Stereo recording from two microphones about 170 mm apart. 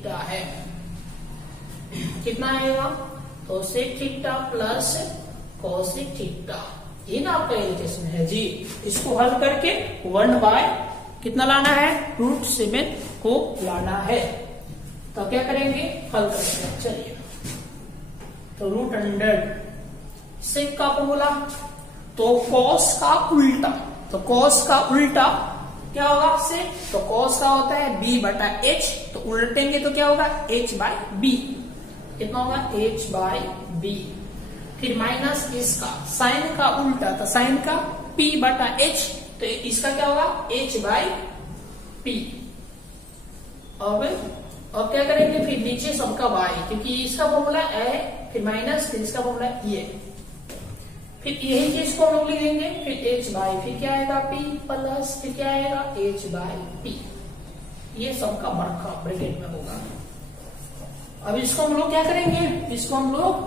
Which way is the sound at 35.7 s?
5° left (ahead or behind).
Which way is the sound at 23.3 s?
15° left (ahead or behind).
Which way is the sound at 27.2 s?
15° left (ahead or behind).